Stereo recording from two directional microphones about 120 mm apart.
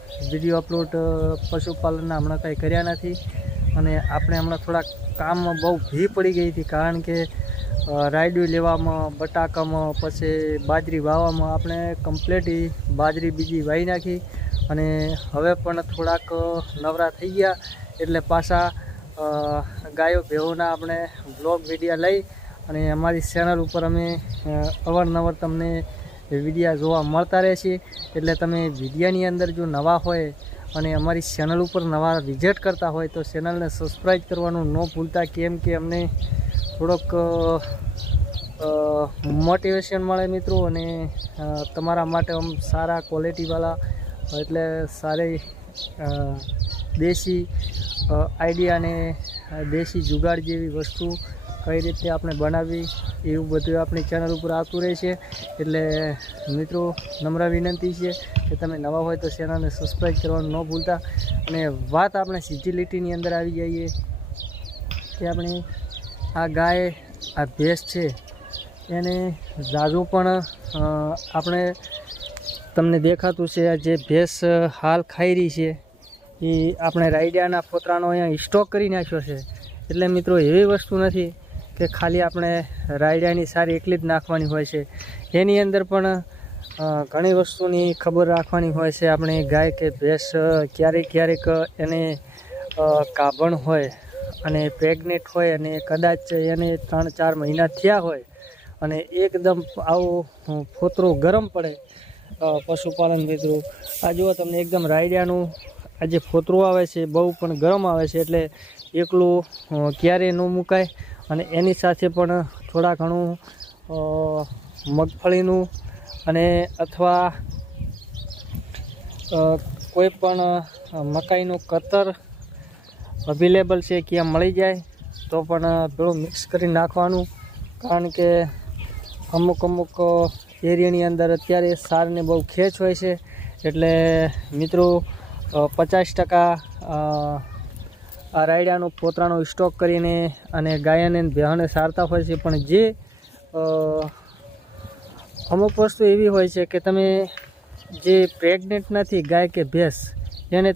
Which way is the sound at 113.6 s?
45° right (ahead or behind).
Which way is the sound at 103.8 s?
70° right (ahead or behind).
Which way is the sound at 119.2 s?
50° right (ahead or behind).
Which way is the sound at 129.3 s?
40° right (ahead or behind).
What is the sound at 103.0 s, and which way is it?
Speech, 80° right.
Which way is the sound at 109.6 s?
5° left (ahead or behind).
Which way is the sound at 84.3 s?
5° right (ahead or behind).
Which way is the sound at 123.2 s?
5° right (ahead or behind).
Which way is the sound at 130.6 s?
25° right (ahead or behind).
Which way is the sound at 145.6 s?
20° right (ahead or behind).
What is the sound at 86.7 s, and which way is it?
Speech, 30° right (ahead or behind).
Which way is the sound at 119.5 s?
70° right (ahead or behind).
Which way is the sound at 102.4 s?
55° right (ahead or behind).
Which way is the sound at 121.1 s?
60° right (ahead or behind).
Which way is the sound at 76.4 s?
30° right (ahead or behind).